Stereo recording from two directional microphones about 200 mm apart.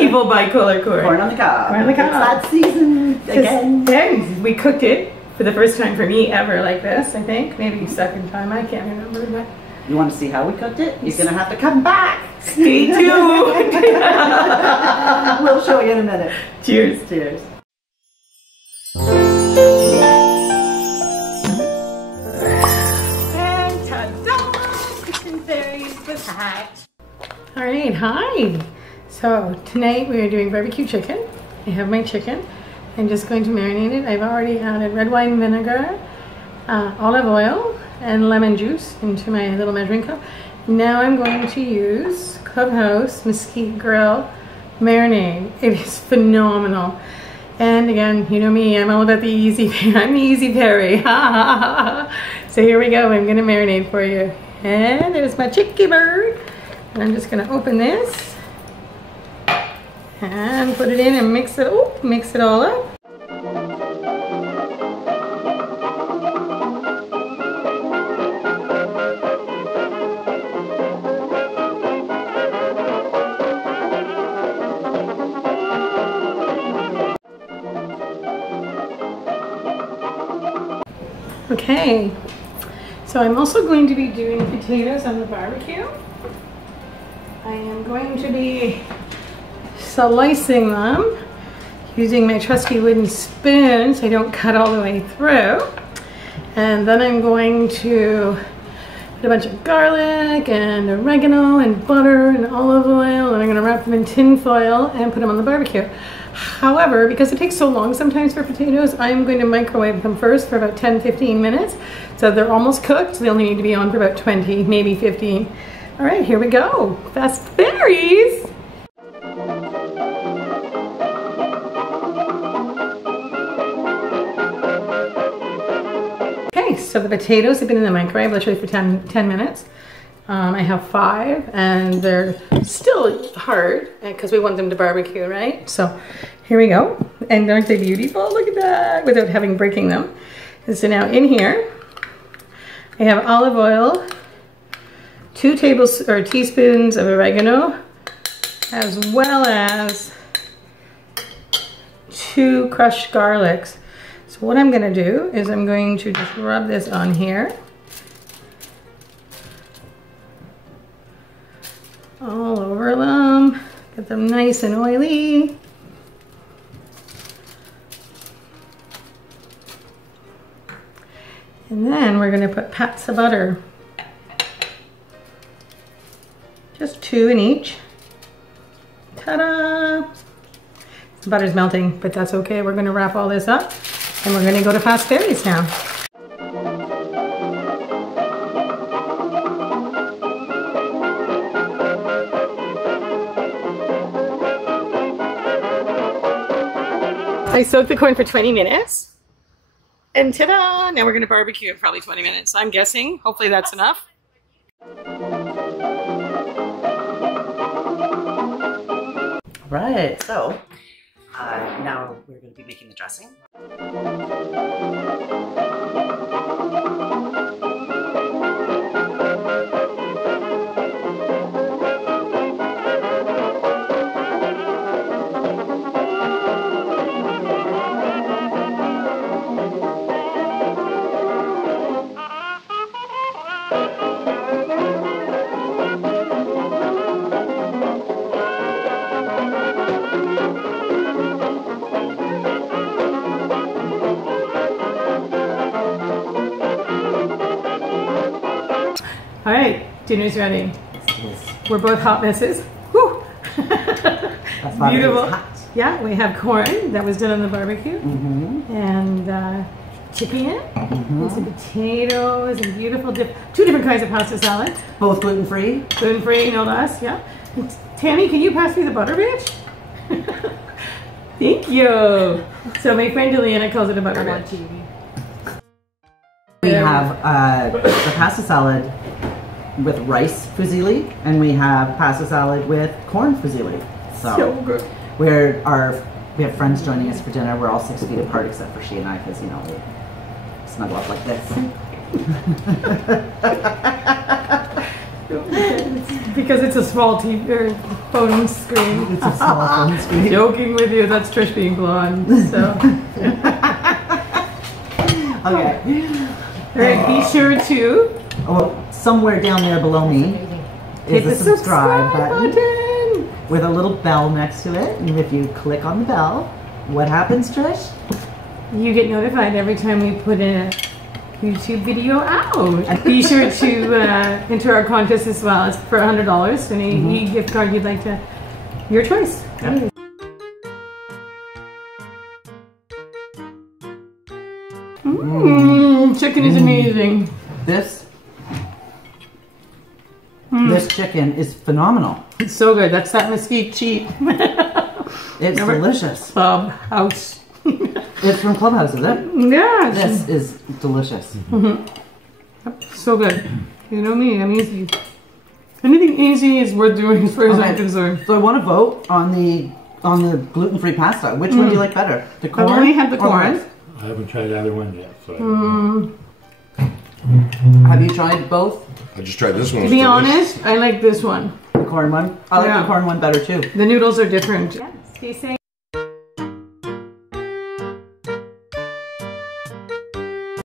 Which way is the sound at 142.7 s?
Centre (ahead or behind).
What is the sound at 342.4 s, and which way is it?
Speech, 20° right (ahead or behind).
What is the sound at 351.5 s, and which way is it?
Speech, 15° right (ahead or behind).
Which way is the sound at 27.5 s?
Centre (ahead or behind).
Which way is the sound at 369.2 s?
50° left (ahead or behind).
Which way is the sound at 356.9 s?
20° right (ahead or behind).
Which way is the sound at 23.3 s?
10° left (ahead or behind).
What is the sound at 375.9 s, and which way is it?
Music, centre (ahead or behind).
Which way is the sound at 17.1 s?
5° right (ahead or behind).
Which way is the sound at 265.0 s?
20° left (ahead or behind).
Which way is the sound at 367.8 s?
20° left (ahead or behind).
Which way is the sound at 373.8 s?
20° right (ahead or behind).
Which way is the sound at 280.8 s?
15° left (ahead or behind).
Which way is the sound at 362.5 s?
15° right (ahead or behind).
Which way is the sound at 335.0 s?
15° right (ahead or behind).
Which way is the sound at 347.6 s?
20° right (ahead or behind).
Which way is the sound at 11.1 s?
10° right (ahead or behind).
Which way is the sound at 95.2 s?
Centre (ahead or behind).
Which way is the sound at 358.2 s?
20° left (ahead or behind).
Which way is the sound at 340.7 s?
20° left (ahead or behind).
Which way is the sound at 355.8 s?
15° right (ahead or behind).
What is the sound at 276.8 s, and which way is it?
Speech, 15° left (ahead or behind).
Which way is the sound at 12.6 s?
10° left (ahead or behind).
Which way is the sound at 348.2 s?
20° left (ahead or behind).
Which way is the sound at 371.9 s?
20° left (ahead or behind).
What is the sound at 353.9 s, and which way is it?
Speech, 15° right (ahead or behind).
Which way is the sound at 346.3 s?
15° right (ahead or behind).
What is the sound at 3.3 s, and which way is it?
A woman's voice, 5° right (ahead or behind).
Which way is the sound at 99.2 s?
Centre (ahead or behind).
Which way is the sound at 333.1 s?
Centre (ahead or behind).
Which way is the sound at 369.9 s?
20° right (ahead or behind).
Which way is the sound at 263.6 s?
15° right (ahead or behind).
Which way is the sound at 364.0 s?
30° right (ahead or behind).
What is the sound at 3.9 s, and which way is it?
Speech, 10° left (ahead or behind).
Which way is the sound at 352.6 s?
15° right (ahead or behind).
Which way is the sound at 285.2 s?
15° left (ahead or behind).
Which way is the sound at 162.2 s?
Centre (ahead or behind).